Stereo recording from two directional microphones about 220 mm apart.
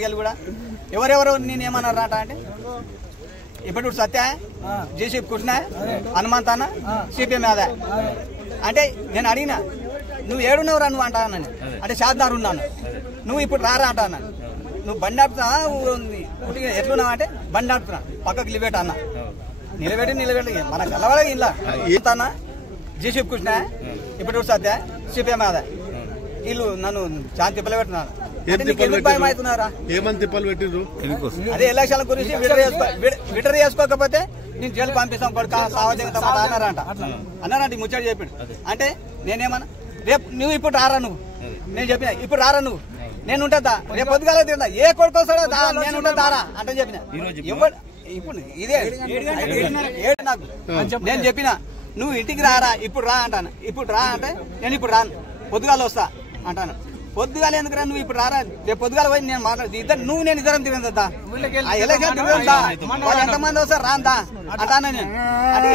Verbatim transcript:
కూడా ఎవరెవరు నేను ఏమన్నారు రాట అంటే ఇప్పుడు సత్య జేసీ కృష్ణ హనుమంతాన సిపిఎం అదే అంటే నేను అడిగినా నువ్వు ఏడున్నవరా నువ్వు అంటానని అంటే షాద్నార్ ఉన్నాను నువ్వు ఇప్పుడు రారా అంటాను నువ్వు బండి ఆడుతున్నా ఎట్లున్నావు అంటే బండి ఆడుతున్నా పక్కకు నిలబెట్ట అన్న నిలబెట్టి నిలబెట్టి మన కలవడే ఇలా ఈతన్న జేసీ కృష్ణ ఇప్పుడు సత్య సిపిఎం అదే వీళ్ళు నన్ను చాలా తిప్పలు పెడుతున్నారు భయం అవుతున్నారా ఏమని తిప్పలు పెట్టిండ్రు అదే ఎలక్షన్ల గురించి విడర్ చేసుకోకపోతే నేను జైలు పంపిస్తాం కొడుకు సావజంగా అన్నారంట అన్నారంట ముచ్చట చెప్పిండు అంటే నేనేమన్నా రేపు నువ్వు ఇప్పుడు రారా నువ్వు నేను చెప్పిన ఇప్పుడు రారా నువ్వు నేను ఉంటుందా రేపు పొద్దుగాల తింటా ఏ కొడుకు వస్తాడో నేను ఉంటా దారా అంటే చెప్పిన ఇప్పుడు ఇదే ఏడు నాకు నేను చెప్పిన నువ్వు ఇంటికి రారా ఇప్పుడు రా అంటాను ఇప్పుడు రా అంటే నేను ఇప్పుడు రాను పొద్దుగాల వస్తా అంటాను పొద్దుగాల ఎందుకు రా నువ్వు ఇప్పుడు రారా రేపు పొద్దుగాల పోయి నేను మాట్లాడు ఇద్దరు నువ్వు నేను ఇద్దరం తిరగదా ఎలక్షన్ తిరగదా వాళ్ళు ఎంతమంది వస్తారు రాందా అంటాను నేను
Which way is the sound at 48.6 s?
5° left (ahead or behind).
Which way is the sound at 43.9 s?
5° left (ahead or behind).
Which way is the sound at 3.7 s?
5° left (ahead or behind).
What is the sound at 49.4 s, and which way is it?
Speech, 30° left (ahead or behind).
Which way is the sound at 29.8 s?
50° left (ahead or behind).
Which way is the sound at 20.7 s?
5° left (ahead or behind).